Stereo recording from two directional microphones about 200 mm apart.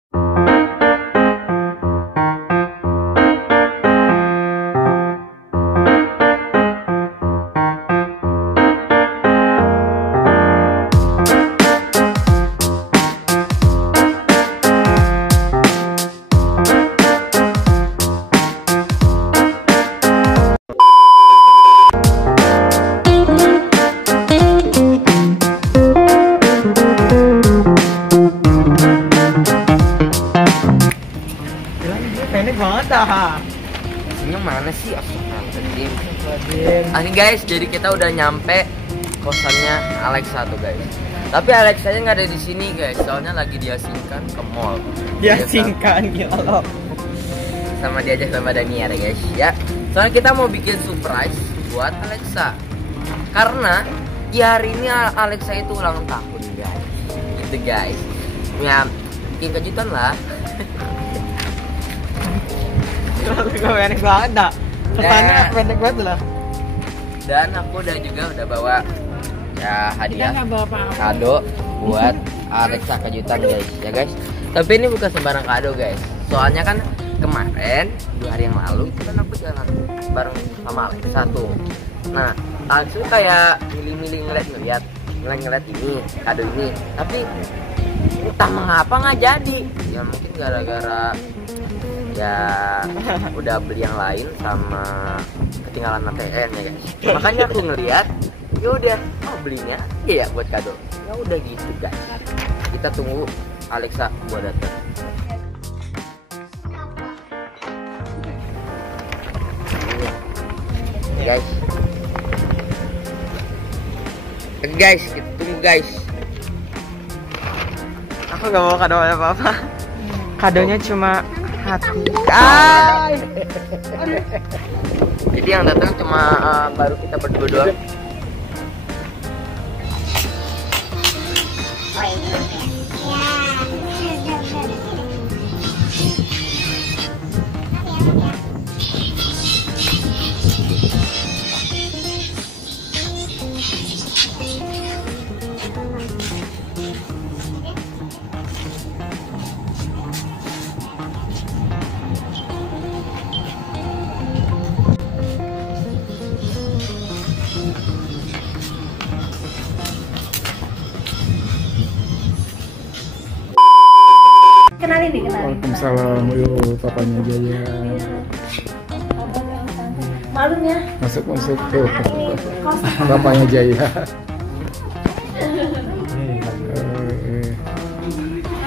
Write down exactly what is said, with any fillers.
Ini mana sih? Astagfirullahaladzim. Oke guys, jadi kita udah nyampe kosannya Alexa tuh guys. Tapi Alexanya nggak ada di sini guys, soalnya lagi diasingkan ke mall. Diasingkan ya Allah. Sama diajak sama Daniar guys ya. Soalnya kita mau bikin surprise buat Alexa. Karena di hari ini Alexa itu ulang tahun guys. Gitu guys. Ya, bikin kejutan lah. Gak pendek banget dah. Pesannya pendek banget lah. Dan aku udah juga udah bawa ya hadiah kado buat Alexa kejutan guys ya guys. Tapi ini bukan sembarang kado guys. Soalnya kan kemarin dua hari yang lalu kita aku jalan bareng sama Alexa tuh. Nah langsung kayak milih-milih ngeliat-ngeliat ngeliat-ngeliat ini kado ini. Tapi entah mengapa nggak jadi. Ya mungkin gara-gara ya udah beli yang lain sama ketinggalan A T M ya guys. Makanya aku ngeliat ya udah oh belinya ya buat kado. Ya udah gitu guys. Kita tunggu Alexa buat datang. Guys. Guys, kita tunggu guys. Aku gak mau kado apa-apa. Kadonya cuma hati. Ah. Jadi yang datang cuma uh, baru kita berdua doang. Kenalin nih, kenalin. Waalaikumsalam, yuk papanya Jaya. Malunya? Masuk masuk tuh. Papanya Jaya.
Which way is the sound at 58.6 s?
10° left (ahead or behind).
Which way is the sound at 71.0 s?
15° right (ahead or behind).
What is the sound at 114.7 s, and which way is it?
Speech, 40° left (ahead or behind).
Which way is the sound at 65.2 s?
35° left (ahead or behind).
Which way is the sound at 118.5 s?
20° left (ahead or behind).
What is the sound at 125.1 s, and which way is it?
Speech, centre (ahead or behind).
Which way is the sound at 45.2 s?
45° right (ahead or behind).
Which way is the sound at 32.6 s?
Centre (ahead or behind).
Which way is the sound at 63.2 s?
5° left (ahead or behind).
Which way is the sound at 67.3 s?
10° left (ahead or behind).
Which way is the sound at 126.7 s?
15° left (ahead or behind).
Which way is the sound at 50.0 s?
15° left (ahead or behind).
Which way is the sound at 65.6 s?
15° left (ahead or behind).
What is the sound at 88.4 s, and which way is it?
Speech, 10° left (ahead or behind).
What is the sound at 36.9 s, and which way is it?
Speech, centre (ahead or behind).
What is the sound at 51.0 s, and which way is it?
Speech, 5° left (ahead or behind).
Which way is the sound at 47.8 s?
5° left (ahead or behind).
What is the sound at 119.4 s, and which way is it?
Speech, centre (ahead or behind).